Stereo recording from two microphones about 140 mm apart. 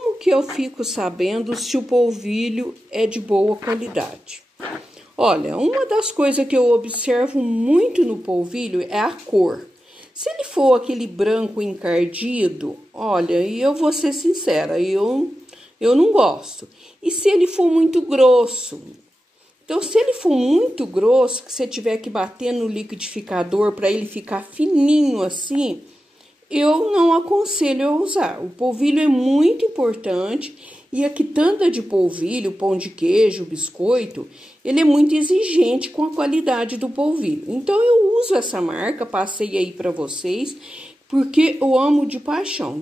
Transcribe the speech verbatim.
Como que eu fico sabendo se o polvilho é de boa qualidade? Olha, uma das coisas que eu observo muito no polvilho é a cor. Se ele for aquele branco encardido, olha, e eu vou ser sincera, eu, eu não gosto. E se ele for muito grosso? Então, se ele for muito grosso, que você tiver que bater no liquidificador para ele ficar fininho assim, eu não aconselho a usar. O polvilho é muito importante e a quitanda de polvilho, pão de queijo, biscoito, ele é muito exigente com a qualidade do polvilho. Então, eu uso essa marca, passei aí para vocês, porque eu amo de paixão.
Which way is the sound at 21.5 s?
5° right (ahead or behind).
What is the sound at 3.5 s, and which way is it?
Speech, 20° right (ahead or behind).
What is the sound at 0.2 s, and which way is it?
Speech, 5° right (ahead or behind).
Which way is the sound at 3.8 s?
5° right (ahead or behind).